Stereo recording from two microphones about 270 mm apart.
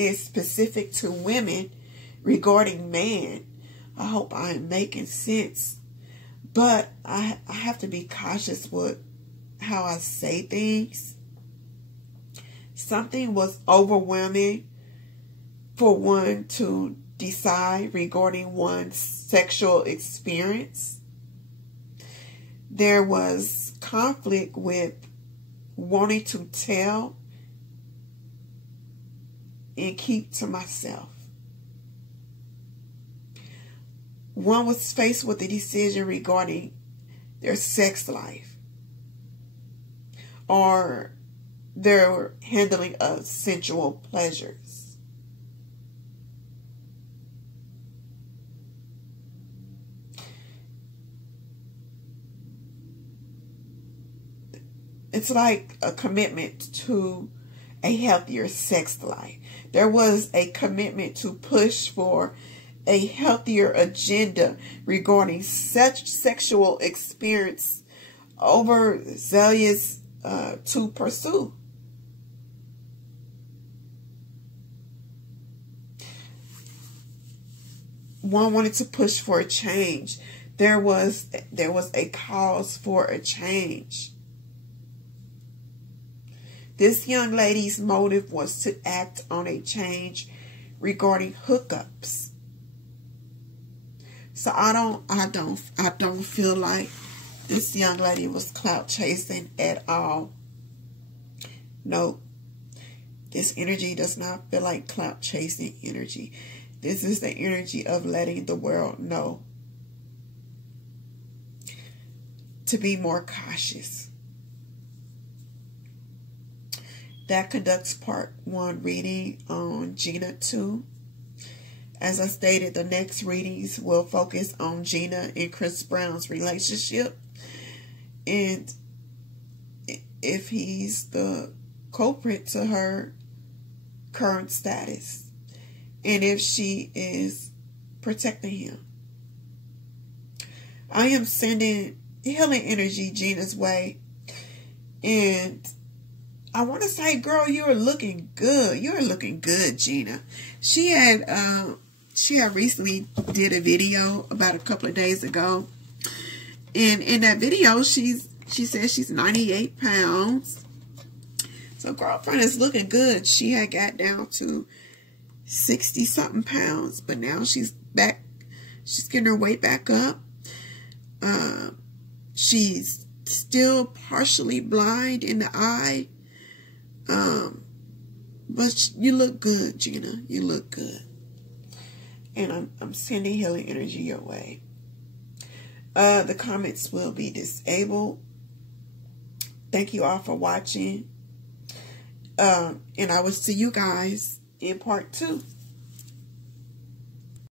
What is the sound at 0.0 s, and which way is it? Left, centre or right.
Speech, left.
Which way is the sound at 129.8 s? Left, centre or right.
Left.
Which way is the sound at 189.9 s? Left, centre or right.
Left.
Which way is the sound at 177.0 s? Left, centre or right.
Left.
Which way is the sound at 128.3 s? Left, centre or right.
Left.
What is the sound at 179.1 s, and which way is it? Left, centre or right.
Speech, left.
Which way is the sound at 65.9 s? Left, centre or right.
Left.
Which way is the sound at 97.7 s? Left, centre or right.
Left.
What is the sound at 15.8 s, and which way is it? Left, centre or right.
Speech, left.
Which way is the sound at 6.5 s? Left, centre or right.
Left.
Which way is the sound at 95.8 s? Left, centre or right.
Left.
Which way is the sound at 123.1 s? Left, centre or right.
Left.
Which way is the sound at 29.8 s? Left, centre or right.
Left.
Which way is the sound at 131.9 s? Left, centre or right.
Left.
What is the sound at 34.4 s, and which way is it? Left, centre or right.
A woman's voice, left.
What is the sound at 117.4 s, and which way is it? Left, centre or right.
Speech, left.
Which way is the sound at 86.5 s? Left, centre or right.
Left.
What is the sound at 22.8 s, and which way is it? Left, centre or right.
Speech, left.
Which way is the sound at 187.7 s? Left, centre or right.
Left.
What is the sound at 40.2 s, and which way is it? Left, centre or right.
Speech, left.